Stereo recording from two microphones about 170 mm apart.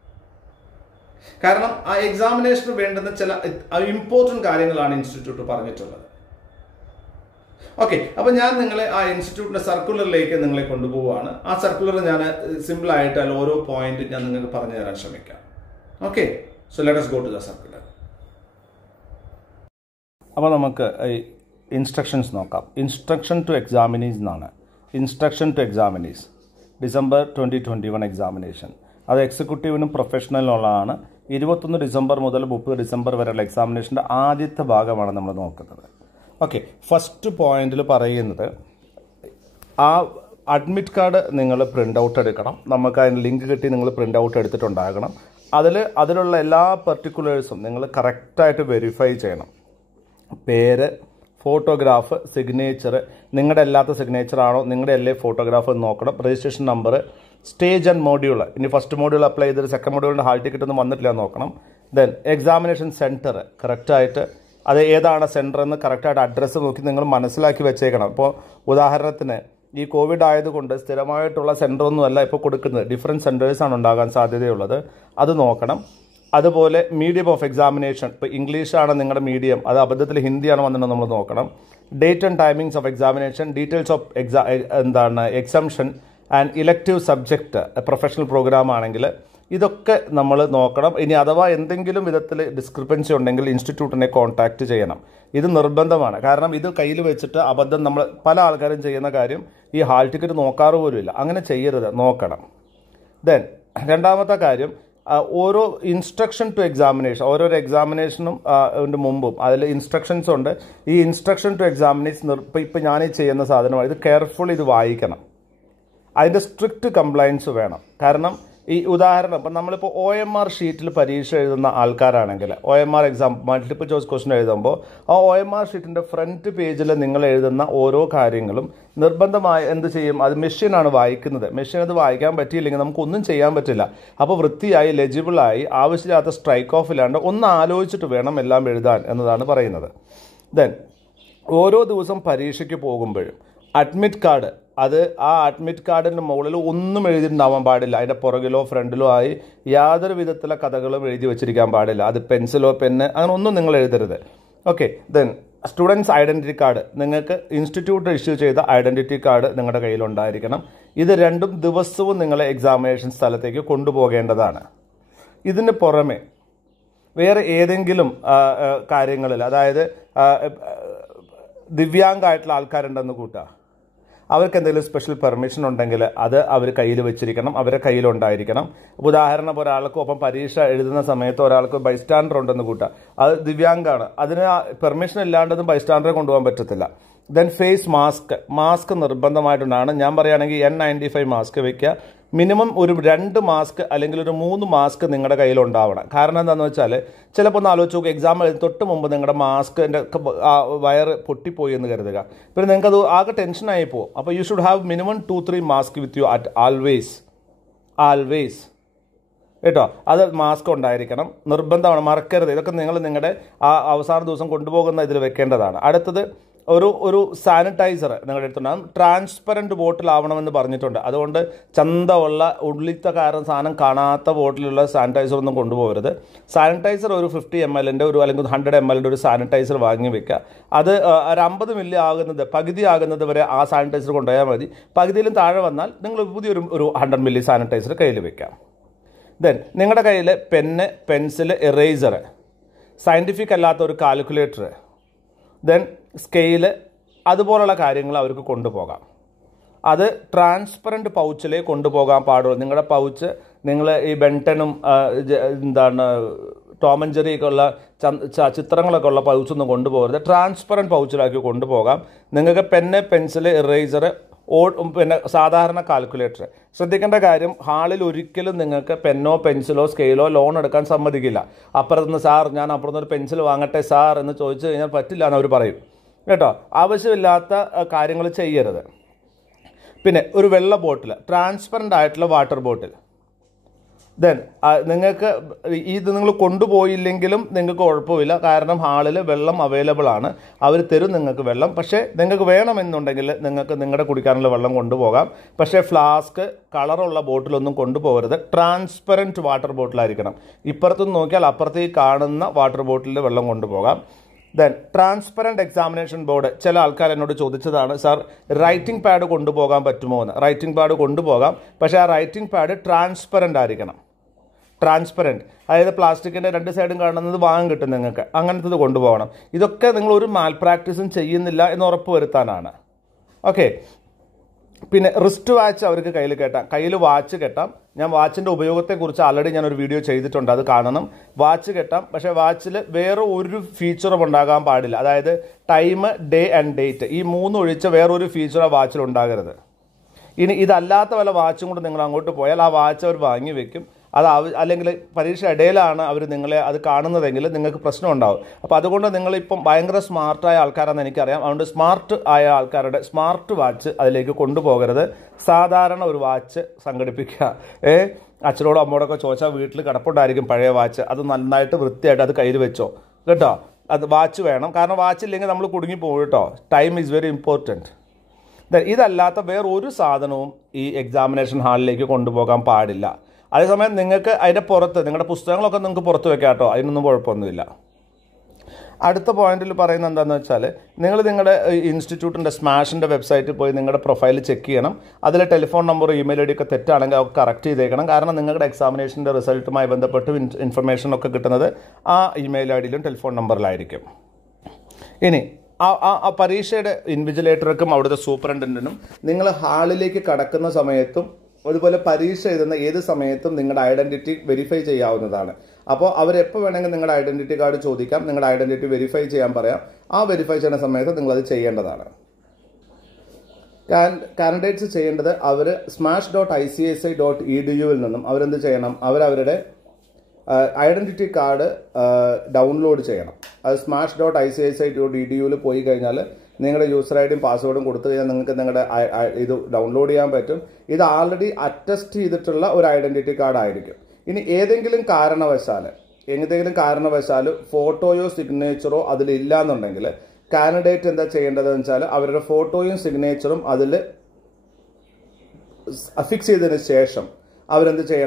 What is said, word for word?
കാരണം ആ എക്സാമിനേഷന് വേണ്ടുന്ന ചില ഇമ്പോർട്ടൻറ്റ് കാര്യങ്ങളാണ് ഇൻസ്റ്റിറ്റ്യൂട്ട് പറഞ്ഞിട്ടുള്ളത്. ഓക്കെ, അപ്പോൾ ഞാൻ നിങ്ങളെ ആ ഇൻസ്റ്റിറ്റ്യൂട്ടിൻ്റെ സർക്കുലറിലേക്ക് നിങ്ങളെ കൊണ്ടുപോവുകയാണ്. ആ സർക്കുലർ ഞാൻ സിമ്പിളായിട്ട് അതിൽ ഓരോ പോയിന്റ് ഞാൻ നിങ്ങൾക്ക് പറഞ്ഞു തരാൻ ശ്രമിക്കാം. Okay, so let us go to the circular. അപ്പോൾ നമുക്ക് ഈ ഇൻസ്ട്രക്ഷൻസ് നോക്കാം. ഇൻസ്ട്രക്ഷൻ ടു എക്സാമിനീസ് എന്നാണ്. Instruction to examinees December twenty twenty one examination. അത് എക്സിക്യൂട്ടീവിനും പ്രൊഫഷണലിനുള്ളതാണ്. ഇരുപത്തൊന്ന് ഡിസംബർ മുതൽ മുപ്പത് ഡിസംബർ വരെയുള്ള എക്സാമിനേഷൻ്റെ ആദ്യത്തെ ഭാഗമാണ് നമ്മൾ നോക്കുന്നത്. ഓക്കെ, ഫസ്റ്റ് പോയിന്റിൽ പറയുന്നത് ആ അഡ്മിറ്റ് കാർഡ് നിങ്ങൾ പ്രിൻ്റ് ഔട്ട് എടുക്കണം. നമുക്ക് അതിന് ലിങ്ക് കിട്ടി നിങ്ങൾ പ്രിൻ്റ് ഔട്ട് എടുത്തിട്ടുണ്ടാകണം. അതിൽ അതിലുള്ള എല്ലാ പർട്ടിക്കുലേഴ്സും നിങ്ങൾ കറക്റ്റായിട്ട് വെരിഫൈ ചെയ്യണം. പേര്, ഫോട്ടോഗ്രാഫ്, സിഗ്നേച്ചർ, നിങ്ങളുടെ അല്ലാത്ത സിഗ്നേച്ചർ ആണോ, നിങ്ങളുടെ അല്ലേ ഫോട്ടോഗ്രാഫ് നോക്കണം. Registration number, stage and module, ഇനി ഫസ്റ്റ് മോഡ്യൂൾ അപ്ലൈ ചെയ്തിട്ട് സെക്കൻഡ് മോഡ്യൂളിൻ്റെ ഹാൾ ടിക്കറ്റ് ഒന്നും വന്നിട്ടില്ല നോക്കണം. ദെൻ എക്സാമിനേഷൻ സെൻറ്റർ കറക്റ്റായിട്ട് അത് ഏതാണ് സെൻറ്റർ എന്ന് കറക്റ്റായിട്ട് അഡ്രസ്സ് നോക്കി നിങ്ങൾ മനസ്സിലാക്കി വെച്ചേക്കണം. ഇപ്പോൾ ഉദാഹരണത്തിന് ഈ കോവിഡ് ആയതുകൊണ്ട് സ്ഥിരമായിട്ടുള്ള സെൻറ്ററൊന്നുമല്ല ഇപ്പോൾ കൊടുക്കുന്നത്, ഡിഫറെൻറ്റ് സെൻറ്റേഴ്സാണ് ഉണ്ടാകാൻ സാധ്യതയുള്ളത്, അത് നോക്കണം. അതുപോലെ മീഡിയം ഓഫ് എക്സാമിനേഷൻ, ഇപ്പോൾ ഇംഗ്ലീഷാണ് നിങ്ങളുടെ മീഡിയം, അത് അബദ്ധത്തിൽ ഹിന്ദിയാണ് വന്നിട്ട് നമ്മൾ നോക്കണം. Date and timings of examination, details of എക്സാ എന്താണ് exemption and elective subject professional programme ആണെങ്കിൽ ഇതൊക്കെ നമ്മൾ നോക്കണം. ഇനി അഥവാ എന്തെങ്കിലും വിധത്തിൽ ഡിസ്ക്രിപ്പൻസി ഉണ്ടെങ്കിൽ ഇൻസ്റ്റിറ്റ്യൂട്ടിനെ കോൺടാക്റ്റ് ചെയ്യണം. ഇത് നിർബന്ധമാണ്. കാരണം ഇത് കയ്യിൽ വെച്ചിട്ട് അബദ്ധം നമ്മൾ പല ആൾക്കാരും ചെയ്യുന്ന കാര്യം ഈ ഹാൾ ടിക്കറ്റ് നോക്കാറ് പോലുമില്ല. അങ്ങനെ ചെയ്യരുത്, നോക്കണം. ദെൻ രണ്ടാമത്തെ കാര്യം, ഓരോ ഇൻസ്ട്രക്ഷൻ ടു എക്സാമിനേഷൻ, ഓരോരോ എക്സാമിനേഷനും മുമ്പും അതിൽ ഇൻസ്ട്രക്ഷൻസ് ഉണ്ട്. ഈ ഇൻസ്ട്രക്ഷൻ ടു എക്സാമിനേഷൻ ഇപ്പം ഇപ്പം ഞാൻ ഈ ചെയ്യുന്ന സാധനമാണ്. ഇത് കെയർഫുൾ ഇത് വായിക്കണം. അതിൻ്റെ സ്ട്രിക്റ്റ് കംപ്ലയൻസ് വേണം. കാരണം ഈ ഉദാഹരണം ഇപ്പം നമ്മളിപ്പോൾ ഒ എം ആർ ഷീറ്റിൽ പരീക്ഷ എഴുതുന്ന ആൾക്കാരാണെങ്കിൽ O M R exam multiple choice question എഴുതുമ്പോൾ ആ ഒ എം ആർ ഷീറ്റിൻ്റെ ഫ്രണ്ട് പേജിൽ നിങ്ങൾ എഴുതുന്ന ഓരോ കാര്യങ്ങളും നിർബന്ധമായി എന്ത് ചെയ്യും, അത് മെഷീനാണ് വായിക്കുന്നത്. മെഷീൻ അത് വായിക്കാൻ പറ്റിയില്ലെങ്കിൽ നമുക്കൊന്നും ചെയ്യാൻ പറ്റില്ല. അപ്പോൾ വൃത്തിയായി ലെജിബിളായി ആവശ്യമില്ലാത്ത സ്ട്രൈക്ക് ഓഫ് ഇല്ലാണ്ട് ഒന്ന് ആലോചിച്ചിട്ട് വേണം എല്ലാം എഴുതാൻ എന്നതാണ് പറയുന്നത്. ദെൻ ഓരോ ദിവസം പരീക്ഷയ്ക്ക് പോകുമ്പോഴും അഡ്മിറ്റ് കാർഡ്, അത് ആ അഡ്മിറ്റ് കാർഡിൻ്റെ മുകളിൽ ഒന്നും എഴുതിയിട്ടുണ്ടാവാൻ പാടില്ല. അതിൻ്റെ പുറകിലോ ഫ്രണ്ടിലോ ആയി യാതൊരു വിധത്തിലുള്ള കഥകളും എഴുതി വെച്ചിരിക്കാൻ പാടില്ല. അത് പെൻസിലോ പെന്ന് അങ്ങനെ ഒന്നും നിങ്ങൾ എഴുതരുത്. Okay, then students identity card, നിങ്ങൾക്ക് ഇൻസ്റ്റിറ്റ്യൂട്ട് ഇഷ്യൂ ചെയ്ത ഐഡൻറ്റിറ്റി കാർഡ് നിങ്ങളുടെ കയ്യിലുണ്ടായിരിക്കണം. ഇത് രണ്ടും ദിവസവും നിങ്ങളെ എക്സാമിനേഷൻ സ്ഥലത്തേക്ക് കൊണ്ടുപോകേണ്ടതാണ്. ഇതിന് പുറമെ വേറെ ഏതെങ്കിലും കാര്യങ്ങളിൽ, അതായത് ദിവ്യാംഗമായിട്ടുള്ള ആൾക്കാരുണ്ടെന്ന് കൂട്ടുക, അവർക്ക് എന്തെങ്കിലും സ്പെഷ്യൽ പെർമിഷൻ ഉണ്ടെങ്കിൽ അത് അവർ കയ്യിൽ വെച്ചിരിക്കണം, അവരെ കയ്യിലുണ്ടായിരിക്കണം. ഉദാഹരണം ഒരാൾക്ക് ഒപ്പം പരീക്ഷ എഴുതുന്ന സമയത്ത് ഒരാൾക്ക് ബൈസ്റ്റാൻഡർ ഉണ്ടെന്ന് കൂട്ടുക, അത് ദിവ്യാംഗമാണ്, അതിന് പെർമിഷൻ ഇല്ലാണ്ടതും ബൈസ്റ്റാൻഡറെ കൊണ്ടുപോകാൻ പറ്റത്തില്ല. Then face mask, mask നിർബന്ധമായിട്ടുണ്ടാണ്. ഞാൻ പറയുകയാണെങ്കിൽ എൻ നയൻറ്റി ഫൈവ് മാസ്ക് വെക്കുക. മിനിമം ഒരു രണ്ട് മാസ്ക് അല്ലെങ്കിൽ ഒരു മൂന്ന് മാസ്ക് നിങ്ങളുടെ കയ്യിലുണ്ടാവണം. കാരണം എന്താണെന്ന് വെച്ചാൽ ചിലപ്പോൾ ഒന്ന് ആലോചിച്ച് നോക്കുക, എക്സാം തൊട്ട് മുമ്പ് നിങ്ങളുടെ മാസ്കിൻ്റെ വയറ് പൊട്ടിപ്പോയി എന്ന് കരുതുക, പിന്നെ നിങ്ങൾക്കത് ആകെ ടെൻഷനായി പോകും. അപ്പോൾ you should have minimum two three mask with you at always always കേട്ടോ. അത് മാസ്ക് ഉണ്ടായിരിക്കണം, നിർബന്ധമാണ്, മറക്കരുത്. ഇതൊക്കെ നിങ്ങൾ നിങ്ങളുടെ ആ അവസാന ദിവസം കൊണ്ടുപോകുന്ന ഇതിൽ വെക്കേണ്ടതാണ്. അടുത്തത് ഒരു ഒരു സാനിറ്റൈസർ നിങ്ങളുടെ അടുത്തുണ്ടാകും. ട്രാൻസ്പെറൻറ്റ് ബോട്ടിലാവണമെന്ന് പറഞ്ഞിട്ടുണ്ട്. അതുകൊണ്ട് ചന്തമുള്ള ഉള്ളിത്തെ കാരണം സാധനം കാണാത്ത ബോട്ടിലുള്ള സാനിറ്റൈസർ ഒന്നും കൊണ്ടുപോകരുത്. സാനിറ്റൈസർ ഒരു ഫിഫ്റ്റി എം എല്ലിൻ്റെ ഒരു അല്ലെങ്കിൽ ഹൺഡ്രഡ് എം എല്ലിൻ്റെ ഒരു സാനിറ്റൈസർ വാങ്ങി വെക്കുക. അത് ഒരു അമ്പത് മില്ലി ആകുന്നത് പകുതി ആകുന്നത് വരെ ആ സാനിറ്റൈസർ കൊണ്ടുപോയാൽ മതി. പകുതിയിലും താഴെ വന്നാൽ നിങ്ങൾ പുതിയൊരു ഒരു ഹൺഡ്രഡ് മില്ലി സാനിറ്റൈസർ കയ്യിൽ വെക്കാം. ദെൻ നിങ്ങളുടെ കയ്യിൽ പെന്ന്, പെൻസിൽ, ഇറേസർ, സയൻറ്റിഫിക് അല്ലാത്ത ഒരു കാൽക്കുലേറ്റർ, ദെൻ സ്കെയില്, അതുപോലുള്ള കാര്യങ്ങൾ അവർക്ക് കൊണ്ടുപോകാം. അത് ട്രാൻസ്പെറൻറ്റ് പൗച്ചിലേ കൊണ്ടുപോകാൻ പാടുള്ളൂ. നിങ്ങളുടെ പൗച്ച് നിങ്ങൾ ഈ ബെൻടനും എന്താണ് ടോം ആൻഡ് ജെറിയൊക്കെ ഉള്ള ചിത്രങ്ങളൊക്കെ ഉള്ള പൗച്ചൊന്നും കൊണ്ടുപോകരുത്. ട്രാൻസ്പെറൻറ്റ് പൗച്ചിലാക്കി കൊണ്ടുപോകാം. നിങ്ങൾക്ക് പെന്ന്, പെൻസിൽ, ഇറേസർ, ഓ പിന്നെ സാധാരണ കാൽക്കുലേറ്റർ. ശ്രദ്ധിക്കേണ്ട കാര്യം, ഹാളിൽ ഒരിക്കലും നിങ്ങൾക്ക് പെന്നോ പെൻസിലോ സ്കെയിലോ ലോൺ എടുക്കാൻ സമ്മതിക്കില്ല. അപ്പുറത്തുനിന്ന് സാർ ഞാൻ അപ്പുറത്തുനിന്ന് ഒരു പെൻസിൽ വാങ്ങട്ടെ സാർ എന്ന് ചോദിച്ചു കഴിഞ്ഞാൽ പറ്റില്ല എന്ന് അവർ പറയും കേട്ടോ. ആവശ്യമില്ലാത്ത കാര്യങ്ങൾ ചെയ്യരുത്. പിന്നെ ഒരു വെള്ള ബോട്ടിൽ, ട്രാൻസ്പെറൻ്റ് ആയിട്ടുള്ള വാട്ടർ ബോട്ടിൽ. ദെൻ നിങ്ങൾക്ക് ഇത് നിങ്ങൾ കൊണ്ടുപോയില്ലെങ്കിലും നിങ്ങൾക്ക് കുഴപ്പമില്ല. കാരണം ഹാളിൽ വെള്ളം അവൈലബിൾ ആണ്, അവർ തരും നിങ്ങൾക്ക് വെള്ളം. പക്ഷേ നിങ്ങൾക്ക് വേണമെന്നുണ്ടെങ്കിൽ നിങ്ങൾക്ക് നിങ്ങളുടെ കുടിക്കാനുള്ള വെള്ളം കൊണ്ടുപോകാം. പക്ഷേ ഫ്ലാസ്ക്, കളറുള്ള ബോട്ടിലൊന്നും കൊണ്ടുപോകരുത്. Transparent water ബോട്ടിലായിരിക്കണം. ഇപ്പുറത്തുനിന്ന് നോക്കിയാൽ അപ്പുറത്തേക്ക് കാണുന്ന വാട്ടർ ബോട്ടിലിൽ വെള്ളം കൊണ്ടുപോകാം. Then transparent examination board. ചില ആൾക്കാർ എന്നോട് ചോദിച്ചതാണ്, സാർ റൈറ്റിംഗ് പാഡ് കൊണ്ടുപോകാൻ പറ്റുമോ എന്ന്. റൈറ്റിംഗ് പാഡ് കൊണ്ടുപോകാം, പക്ഷേ ആ റൈറ്റിംഗ് പാഡ് ട്രാൻസ്പെറൻ്റ് ആയിരിക്കണം. ട്രാൻസ്പെറൻറ്റ് അതായത് പ്ലാസ്റ്റിക്കിൻ്റെ രണ്ട് സൈഡും കാണുന്നത് വാങ്ങാൻ കിട്ടും നിങ്ങൾക്ക്, അങ്ങനത്തത് കൊണ്ടുപോകണം. ഇതൊക്കെ നിങ്ങൾ ഒരു മാൽ പ്രാക്ടീസും ചെയ്യുന്നില്ല എന്ന് ഉറപ്പ് വരുത്താനാണ്. ഓക്കെ. പിന്നെ റിസ്റ്റ് വാച്ച് അവർക്ക് കയ്യിൽ കെട്ടാം. കയ്യിൽ വാച്ച് കെട്ടാം. ഞാൻ വാച്ചിൻ്റെ ഉപയോഗത്തെക്കുറിച്ച് ആൾറെഡി ഞാനൊരു വീഡിയോ ചെയ്തിട്ടുണ്ട്, അത് കാണണം. വാച്ച് കെട്ടാം, പക്ഷേ വാച്ചിൽ വേറെ ഒരു ഫീച്ചറും ഉണ്ടാകാൻ പാടില്ല. അതായത് ടൈം, ഡേ ആൻഡ് ഡേറ്റ്, ഈ മൂന്ന് ഒഴിച്ച് വേറൊരു ഫീച്ചർ ആ വാച്ചിൽ ഉണ്ടാകരുത്. ഇനി ഇതല്ലാത്ത വല്ല വാച്ചും കൂടെ നിങ്ങൾ അങ്ങോട്ട് പോയാൽ ആ വാച്ച് അവർ വാങ്ങി വെക്കും. അത് അല്ലെങ്കിൽ പരീക്ഷ ഇടയിലാണ് അവർ നിങ്ങളെ അത് കാണുന്നതെങ്കിൽ നിങ്ങൾക്ക് പ്രശ്നം ഉണ്ടാവും. അപ്പോൾ അതുകൊണ്ട് നിങ്ങളിപ്പം ഭയങ്കര സ്മാർട്ടായ ആൾക്കാരാണെന്ന് എനിക്കറിയാം. അതുകൊണ്ട് സ്മാർട്ട് ആയ ആൾക്കാരുടെ സ്മാർട്ട് വാച്ച് അതിലേക്ക് കൊണ്ടുപോകരുത്. സാധാരണ ഒരു വാച്ച് സംഘടിപ്പിക്കുക. ഏ അച്ഛനോടും അമ്മോടൊക്കെ ചോദിച്ചാൽ വീട്ടിൽ കിടപ്പുണ്ടായിരിക്കും പഴയ വാച്ച്. അത് നന്നായിട്ട് വൃത്തിയായിട്ട് അത് കയ്യിൽ വെച്ചോ കേട്ടോ. അത് വാച്ച് വേണം. കാരണം വാച്ചില്ലെങ്കിൽ നമ്മൾ കുടുങ്ങി പോകും കേട്ടോ. Time is very important. ഇതല്ലാത്ത വേറെ ഒരു സാധനവും ഈ എക്സാമിനേഷൻ ഹാളിലേക്ക് കൊണ്ടുപോകാൻ പാടില്ല. അതേസമയം നിങ്ങൾക്ക് അതിൻ്റെ പുറത്ത് നിങ്ങളുടെ പുസ്തകങ്ങളൊക്കെ നിങ്ങൾക്ക് പുറത്ത് വെക്കാം കേട്ടോ, അതിനൊന്നും കുഴപ്പമൊന്നുമില്ല. അടുത്ത പോയിന്റിൽ പറയുന്നത് എന്താണെന്ന് വെച്ചാൽ, നിങ്ങൾ നിങ്ങളുടെ ഇൻസ്റ്റിറ്റ്യൂട്ടിൻ്റെ സ്മാഷിൻ്റെ വെബ്സൈറ്റിൽ പോയി നിങ്ങളുടെ പ്രൊഫൈൽ ചെക്ക് ചെയ്യണം. അതിലെ telephone number, email I D ഒക്കെ തെറ്റാണെങ്കിൽ അത് കറക്റ്റ് ചെയ്തേക്കണം. കാരണം നിങ്ങളുടെ എക്സാമിനേഷൻ്റെ റിസൾട്ടുമായി ബന്ധപ്പെട്ട് ഇൻഫർമേഷൻ ഒക്കെ കിട്ടുന്നത് ആ ഇമെയിൽ ഐ ഡിയിലും ടെലിഫോൺ നമ്പറിലായിരിക്കും. ഇനി ആ ആ പരീക്ഷയുടെ ഇൻവിജിലേറ്റർക്കും അവിടുത്തെ സൂപ്രണ്ടൻറ്റിനും നിങ്ങൾ ഹാളിലേക്ക് കടക്കുന്ന സമയത്തും അതുപോലെ പരീക്ഷ എഴുതുന്ന ഏത് സമയത്തും നിങ്ങളുടെ ഐഡൻറ്റിറ്റി വെരിഫൈ ചെയ്യാവുന്നതാണ്. അപ്പോൾ അവരെപ്പോൾ വേണമെങ്കിൽ നിങ്ങളുടെ ഐഡൻറ്റിറ്റി കാർഡ് ചോദിക്കാം, നിങ്ങളുടെ ഐഡൻറ്റിറ്റി വെരിഫൈ ചെയ്യാൻ പറയാം. ആ വെരിഫൈ ചെയ്യുന്ന സമയത്ത് നിങ്ങളത് ചെയ്യേണ്ടതാണ്. കാൻഡിഡേറ്റ്സ് ചെയ്യേണ്ടത് അവർ smash dot I C S I dot E D യുവിൽ നിന്നും അവരെന്ത് ചെയ്യണം, അവരവരുടെ ഐഡൻറ്റിറ്റി കാർഡ് ഡൗൺലോഡ് ചെയ്യണം. അത് smash dot I C S I dot E D യുവിൽ പോയി കഴിഞ്ഞാൽ നിങ്ങളുടെ യൂസർ ഐ ഡിയും പാസ്വേഡും കൊടുത്തു കഴിഞ്ഞാൽ നിങ്ങൾക്ക് നിങ്ങളുടെ ഇത് ഡൗൺലോഡ് ചെയ്യാൻ പറ്റും. ഇത് ആൾറെഡി അറ്റസ്റ്റ് ചെയ്തിട്ടുള്ള ഒരു ഐഡൻറ്റിറ്റി കാർഡ് ആയിരിക്കും. ഇനി ഏതെങ്കിലും കാരണവശാൽ ഏതെങ്കിലും കാരണവശാൽ ഫോട്ടോയോ സിഗ്നേച്ചറോ അതിലില്ല എന്നുണ്ടെങ്കിൽ കാൻഡിഡേറ്റ് എന്താ ചെയ്യേണ്ടതെന്ന് വെച്ചാൽ അവരുടെ ഫോട്ടോയും സിഗ്നേച്ചറും അതിൽ അഫിക്സ് ചെയ്തതിന് ശേഷം അവരെന്ത് ചെയ്യണം,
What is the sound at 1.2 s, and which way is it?
A man's voice, centre (ahead or behind).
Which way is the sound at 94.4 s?
10° left (ahead or behind).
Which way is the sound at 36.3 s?
35° left (ahead or behind).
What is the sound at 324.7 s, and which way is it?
Speech, 10° left (ahead or behind).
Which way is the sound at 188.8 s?
5° left (ahead or behind).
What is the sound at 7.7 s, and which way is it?
A man's voice, centre (ahead or behind).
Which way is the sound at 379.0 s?
15° left (ahead or behind).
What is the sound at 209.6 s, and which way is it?
A man's voice, 5° left (ahead or behind).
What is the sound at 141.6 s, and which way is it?
Speech, 10° left (ahead or behind).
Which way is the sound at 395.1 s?
10° left (ahead or behind).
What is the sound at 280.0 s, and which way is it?
Speech, 10° left (ahead or behind).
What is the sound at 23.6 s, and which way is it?
Speech, 10° left (ahead or behind).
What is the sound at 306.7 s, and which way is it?
Speech, 10° left (ahead or behind).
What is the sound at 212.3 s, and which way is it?
A man's voice, 5° left (ahead or behind).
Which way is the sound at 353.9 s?
10° left (ahead or behind).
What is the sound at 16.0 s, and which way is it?
A man's voice, centre (ahead or behind).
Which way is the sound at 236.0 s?
5° left (ahead or behind).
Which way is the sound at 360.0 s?
10° left (ahead or behind).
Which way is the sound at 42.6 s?
15° left (ahead or behind).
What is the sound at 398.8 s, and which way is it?
Speech, 20° left (ahead or behind).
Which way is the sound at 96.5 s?
40° left (ahead or behind).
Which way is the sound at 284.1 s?
10° left (ahead or behind).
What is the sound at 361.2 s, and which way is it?
A man's voice, 25° left (ahead or behind).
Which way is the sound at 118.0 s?
10° left (ahead or behind).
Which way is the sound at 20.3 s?
10° left (ahead or behind).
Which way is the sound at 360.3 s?
Centre (ahead or behind).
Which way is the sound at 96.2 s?
20° left (ahead or behind).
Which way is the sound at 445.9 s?
25° left (ahead or behind).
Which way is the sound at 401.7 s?
20° left (ahead or behind).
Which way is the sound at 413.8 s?
25° left (ahead or behind).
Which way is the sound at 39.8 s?
10° left (ahead or behind).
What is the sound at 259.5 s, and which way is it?
Speech, centre (ahead or behind).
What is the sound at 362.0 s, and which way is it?
Speech, 5° left (ahead or behind).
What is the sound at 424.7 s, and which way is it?
Speech, 25° left (ahead or behind).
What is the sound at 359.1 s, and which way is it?
A man's voice, 30° left (ahead or behind).